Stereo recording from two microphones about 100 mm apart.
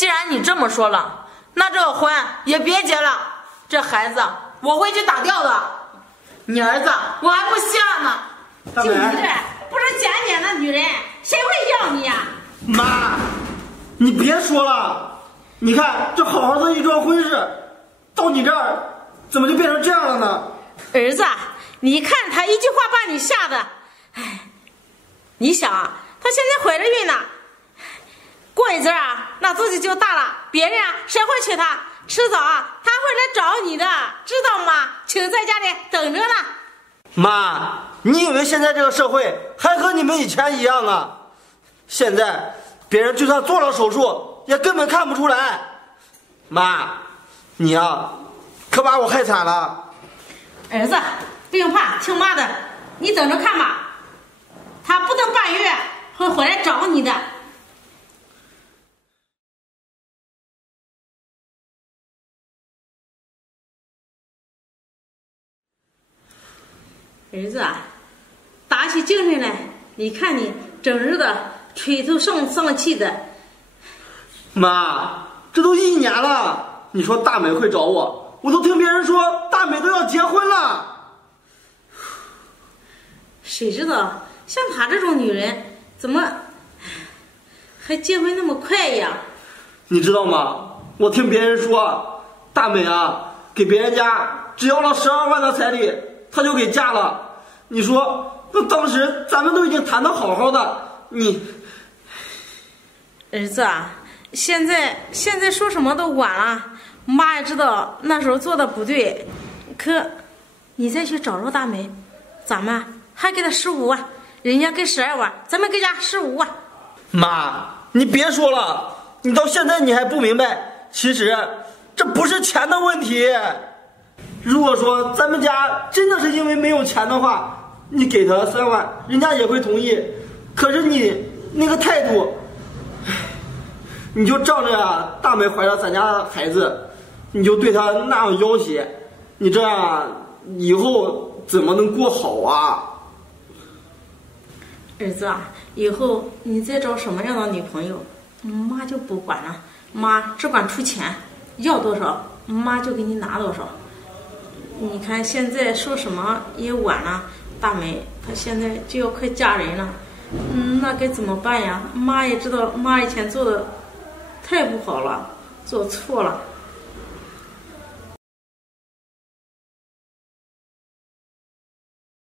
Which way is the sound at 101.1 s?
10° left (ahead or behind).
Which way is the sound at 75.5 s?
10° left (ahead or behind).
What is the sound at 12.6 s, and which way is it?
A man's voice, 15° left (ahead or behind).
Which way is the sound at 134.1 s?
15° left (ahead or behind).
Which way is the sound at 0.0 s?
Centre (ahead or behind).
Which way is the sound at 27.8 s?
Centre (ahead or behind).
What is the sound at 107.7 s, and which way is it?
A woman's voice, centre (ahead or behind).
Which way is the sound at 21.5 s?
Centre (ahead or behind).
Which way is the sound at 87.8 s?
5° right (ahead or behind).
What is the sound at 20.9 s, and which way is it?
A woman's voice, centre (ahead or behind).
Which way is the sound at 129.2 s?
10° left (ahead or behind).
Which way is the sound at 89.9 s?
10° left (ahead or behind).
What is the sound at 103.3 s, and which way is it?
A woman's voice, centre (ahead or behind).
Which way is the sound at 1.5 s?
5° right (ahead or behind).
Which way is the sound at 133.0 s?
15° left (ahead or behind).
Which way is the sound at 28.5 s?
Centre (ahead or behind).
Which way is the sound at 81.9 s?
15° left (ahead or behind).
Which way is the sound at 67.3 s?
10° right (ahead or behind).